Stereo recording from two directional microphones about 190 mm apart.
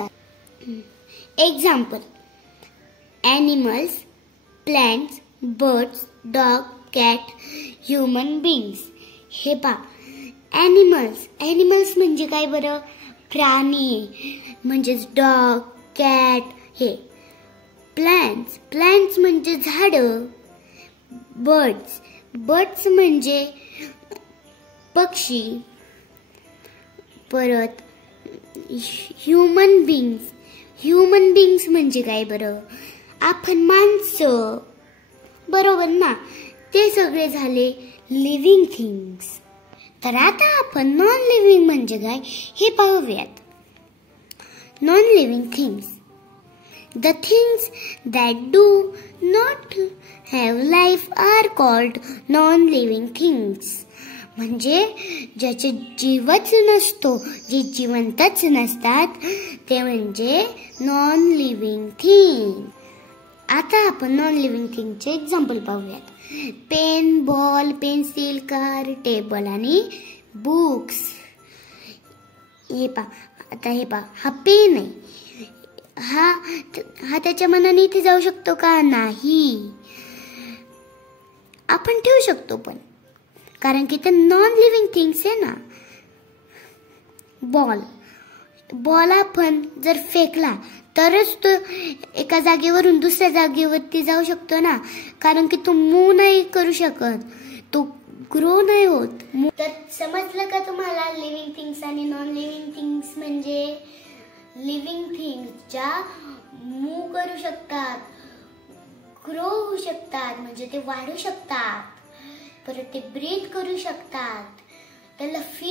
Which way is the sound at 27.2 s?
55° left (ahead or behind).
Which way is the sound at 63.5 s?
45° left (ahead or behind).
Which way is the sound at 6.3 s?
55° left (ahead or behind).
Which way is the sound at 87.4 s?
50° left (ahead or behind).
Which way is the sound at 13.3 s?
35° left (ahead or behind).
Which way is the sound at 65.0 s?
25° left (ahead or behind).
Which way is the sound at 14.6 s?
60° left (ahead or behind).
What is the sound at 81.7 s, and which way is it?
A child's voice, 55° left (ahead or behind).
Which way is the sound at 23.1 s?
50° left (ahead or behind).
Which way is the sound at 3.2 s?
45° left (ahead or behind).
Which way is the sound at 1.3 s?
45° left (ahead or behind).